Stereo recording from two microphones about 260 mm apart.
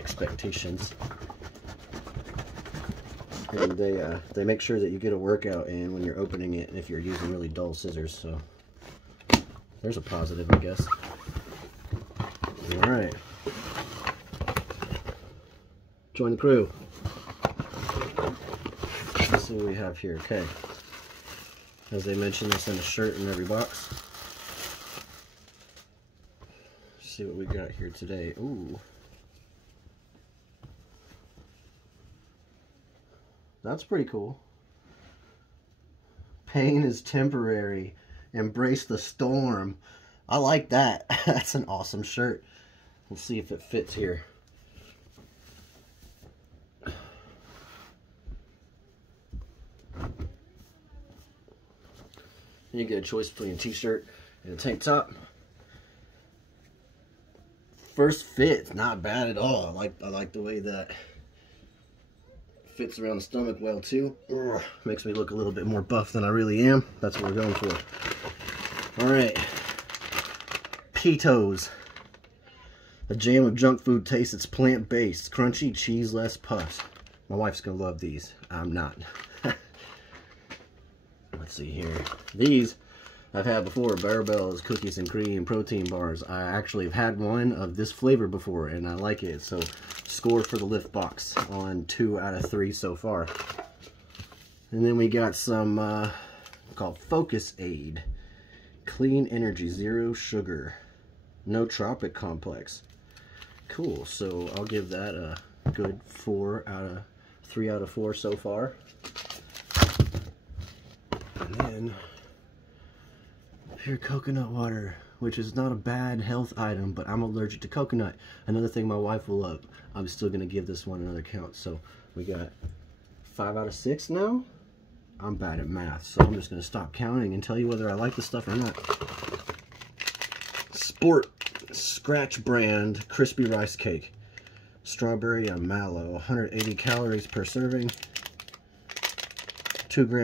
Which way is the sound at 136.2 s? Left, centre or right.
Centre.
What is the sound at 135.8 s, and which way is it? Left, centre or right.
Speech, left.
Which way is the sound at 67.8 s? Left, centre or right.
Centre.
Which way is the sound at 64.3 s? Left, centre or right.
Centre.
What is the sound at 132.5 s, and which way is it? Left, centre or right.
Speech, centre.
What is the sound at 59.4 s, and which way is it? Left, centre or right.
Speech, left.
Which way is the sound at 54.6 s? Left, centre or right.
Centre.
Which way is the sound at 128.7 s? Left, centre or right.
Centre.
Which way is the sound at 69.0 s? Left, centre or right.
Centre.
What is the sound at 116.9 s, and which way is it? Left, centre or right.
Speech, centre.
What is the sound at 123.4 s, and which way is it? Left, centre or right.
A man's voice, centre.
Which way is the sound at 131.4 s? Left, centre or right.
Centre.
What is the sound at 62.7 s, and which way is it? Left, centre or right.
Speech, centre.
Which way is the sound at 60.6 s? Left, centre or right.
Centre.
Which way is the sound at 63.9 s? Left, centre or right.
Left.